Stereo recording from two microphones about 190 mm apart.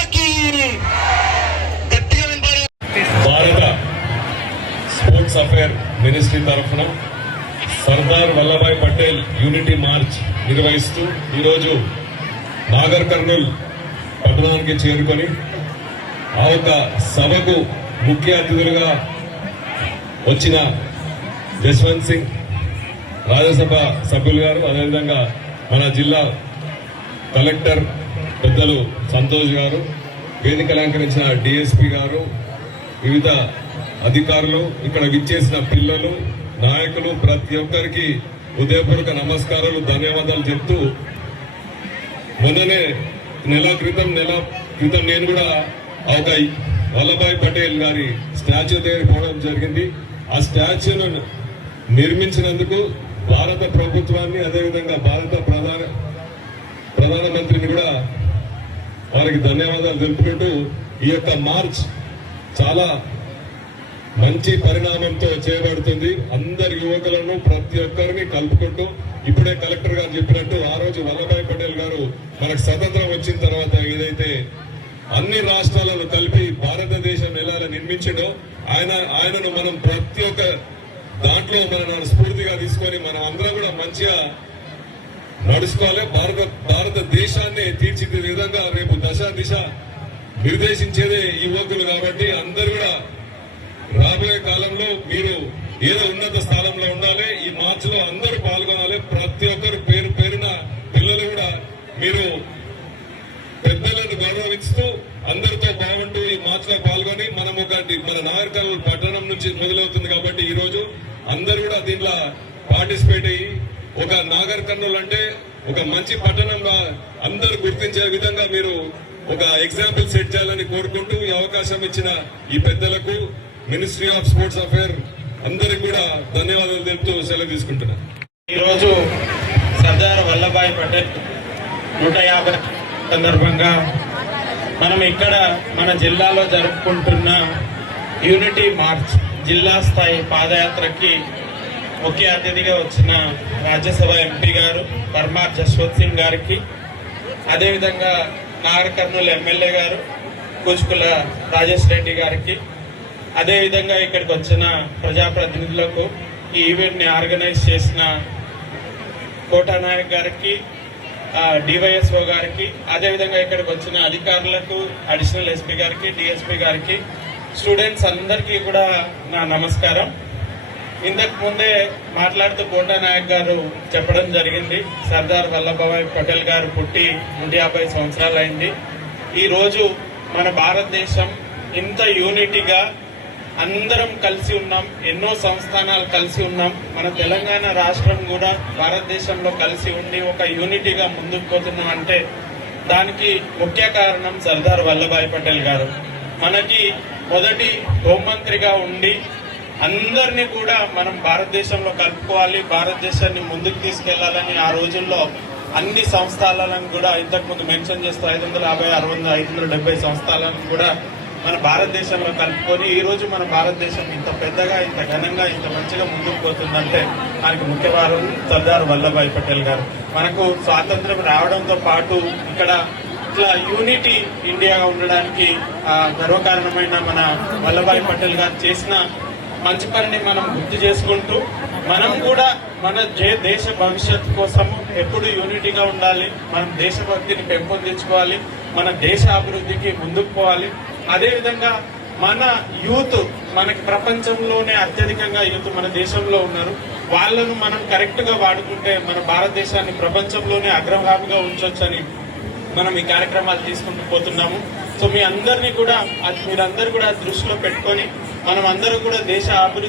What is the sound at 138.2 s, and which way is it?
A man's voice, 60° right (ahead or behind).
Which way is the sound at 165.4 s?
65° right (ahead or behind).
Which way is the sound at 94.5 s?
70° right (ahead or behind).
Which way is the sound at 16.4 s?
70° right (ahead or behind).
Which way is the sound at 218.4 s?
60° right (ahead or behind).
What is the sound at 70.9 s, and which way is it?
A man's voice, 65° right (ahead or behind).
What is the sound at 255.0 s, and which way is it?
Speech, 65° right (ahead or behind).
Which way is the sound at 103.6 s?
75° right (ahead or behind).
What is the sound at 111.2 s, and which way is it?
A man's voice, 70° right (ahead or behind).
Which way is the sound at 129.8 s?
65° right (ahead or behind).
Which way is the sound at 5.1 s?
75° right (ahead or behind).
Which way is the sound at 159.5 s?
65° right (ahead or behind).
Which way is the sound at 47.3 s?
65° right (ahead or behind).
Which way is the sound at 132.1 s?
65° right (ahead or behind).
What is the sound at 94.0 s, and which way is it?
A man's voice, 70° right (ahead or behind).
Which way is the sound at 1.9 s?
45° left (ahead or behind).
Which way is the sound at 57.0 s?
70° right (ahead or behind).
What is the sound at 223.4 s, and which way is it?
Speech, 60° right (ahead or behind).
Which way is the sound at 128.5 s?
65° right (ahead or behind).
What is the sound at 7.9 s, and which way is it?
A man's voice, 80° right.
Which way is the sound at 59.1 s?
70° right (ahead or behind).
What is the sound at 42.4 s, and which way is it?
A man's voice, 65° right (ahead or behind).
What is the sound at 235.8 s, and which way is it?
Speech, 65° right (ahead or behind).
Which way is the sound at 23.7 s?
75° right (ahead or behind).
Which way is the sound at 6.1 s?
80° right.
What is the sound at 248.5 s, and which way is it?
Speech, 65° right (ahead or behind).